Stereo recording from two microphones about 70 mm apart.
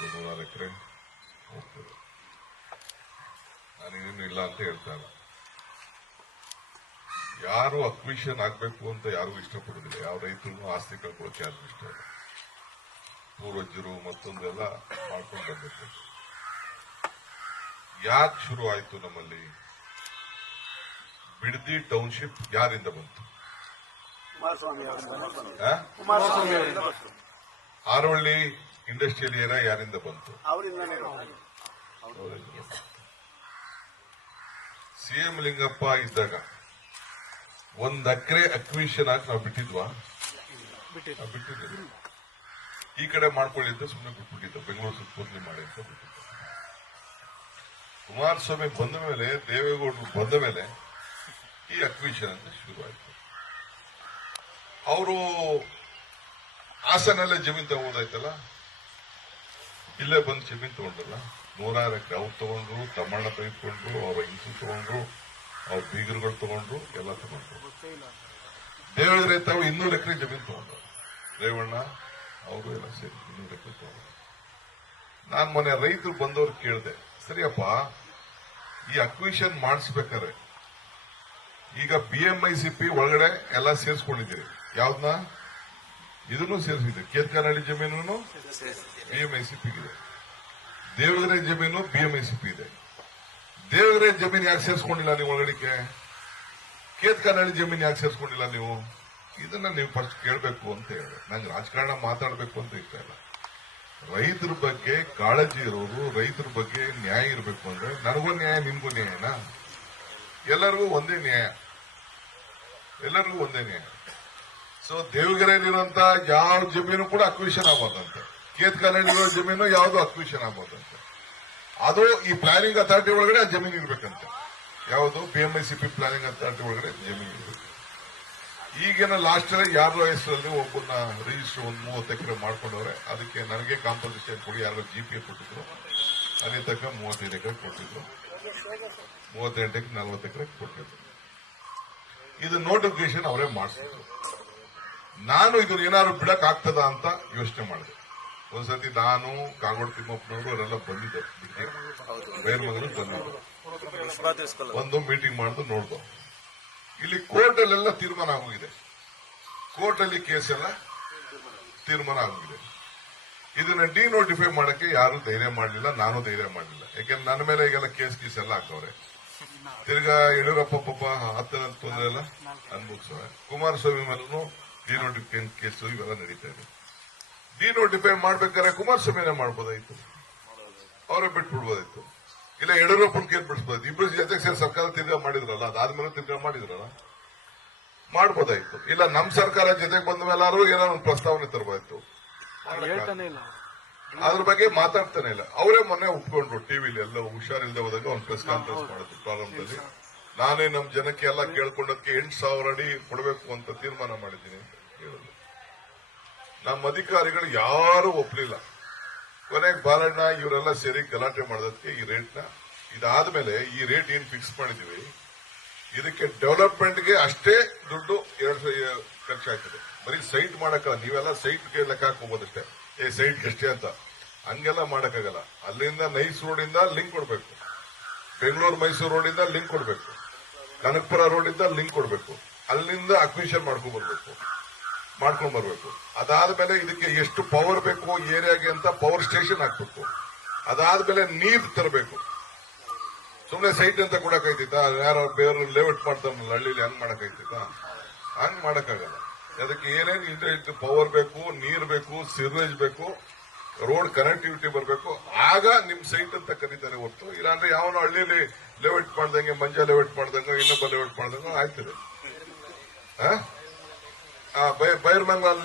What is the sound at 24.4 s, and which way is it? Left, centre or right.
A man's voice, right.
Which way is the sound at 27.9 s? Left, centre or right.
Right.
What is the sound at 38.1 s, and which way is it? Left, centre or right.
A man's voice, right.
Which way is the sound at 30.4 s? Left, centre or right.
Right.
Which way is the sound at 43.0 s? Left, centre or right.
Right.